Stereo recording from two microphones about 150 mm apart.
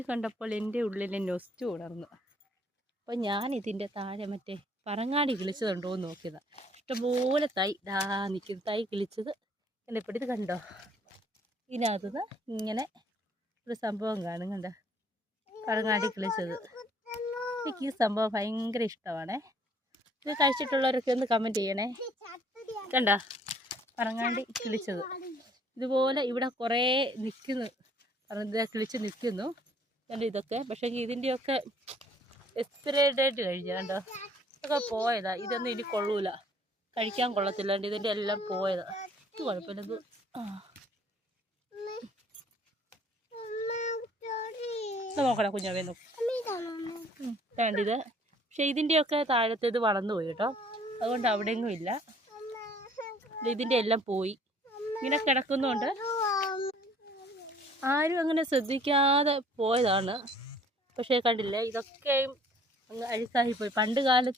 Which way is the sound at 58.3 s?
40° right (ahead or behind).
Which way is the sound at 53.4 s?
50° right (ahead or behind).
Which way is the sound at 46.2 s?
10° left (ahead or behind).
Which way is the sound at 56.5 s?
35° left (ahead or behind).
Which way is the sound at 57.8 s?
15° right (ahead or behind).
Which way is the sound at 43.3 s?
45° left (ahead or behind).